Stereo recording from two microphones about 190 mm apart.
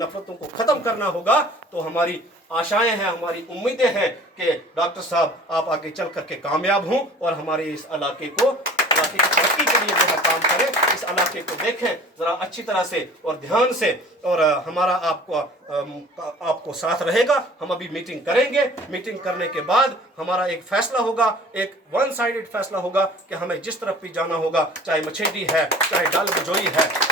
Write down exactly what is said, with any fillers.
नफरतों को ख़त्म करना होगा। तो हमारी आशाएं हैं, हमारी उम्मीदें हैं कि डॉक्टर साहब आप आगे चल करके कामयाब हों और हमारे इस इलाके को इलाके की तरक्की के लिए जो है काम करें। इस इलाके को देखें ज़रा अच्छी तरह से और ध्यान से, और हमारा आपको आपको साथ रहेगा। हम अभी मीटिंग करेंगे, मीटिंग करने के बाद हमारा एक फैसला होगा, एक वन साइडेड फैसला होगा कि हमें जिस तरफ भी जाना होगा, चाहे मछेडी है, चाहे डाल बजोई है।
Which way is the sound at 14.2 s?
Centre (ahead or behind).